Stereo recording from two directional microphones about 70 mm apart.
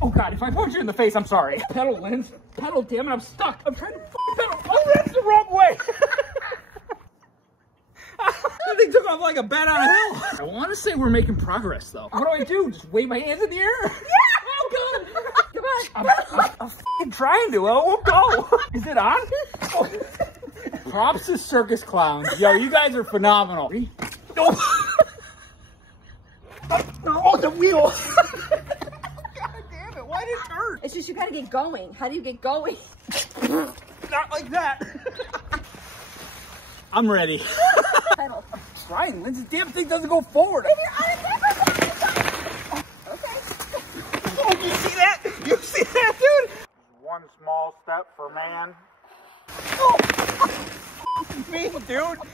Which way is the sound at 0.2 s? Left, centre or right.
Left.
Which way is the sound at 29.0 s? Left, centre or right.
Centre.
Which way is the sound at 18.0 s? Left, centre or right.
Left.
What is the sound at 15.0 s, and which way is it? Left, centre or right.
Chuckle, left.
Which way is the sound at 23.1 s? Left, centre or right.
Left.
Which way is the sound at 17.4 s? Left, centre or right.
Left.